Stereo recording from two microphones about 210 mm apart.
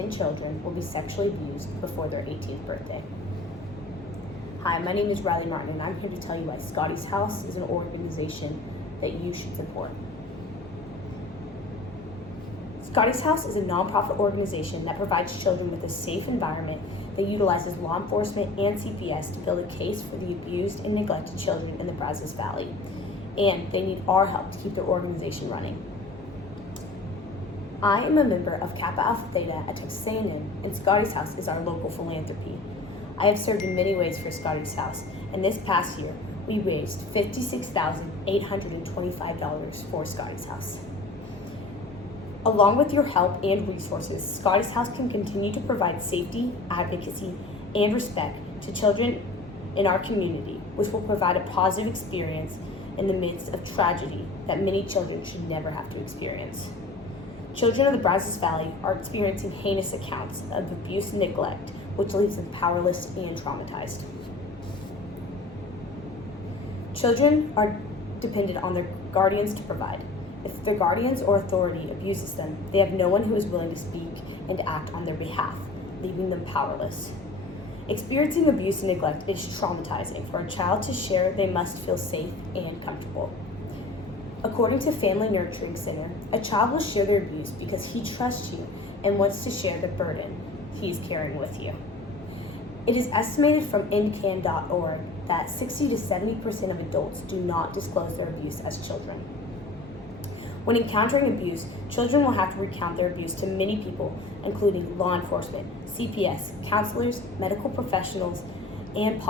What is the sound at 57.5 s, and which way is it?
A woman's voice, 25° left (ahead or behind).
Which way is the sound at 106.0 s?
25° left (ahead or behind).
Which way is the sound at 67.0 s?
25° left (ahead or behind).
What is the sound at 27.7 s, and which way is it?
A woman's voice, 20° left (ahead or behind).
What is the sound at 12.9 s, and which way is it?
A woman's voice, 25° left (ahead or behind).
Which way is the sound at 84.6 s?
25° left (ahead or behind).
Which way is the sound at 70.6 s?
25° left (ahead or behind).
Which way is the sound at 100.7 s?
25° left (ahead or behind).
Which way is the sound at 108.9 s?
25° left (ahead or behind).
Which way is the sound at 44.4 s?
25° left (ahead or behind).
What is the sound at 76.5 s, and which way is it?
A woman's voice, 25° left (ahead or behind).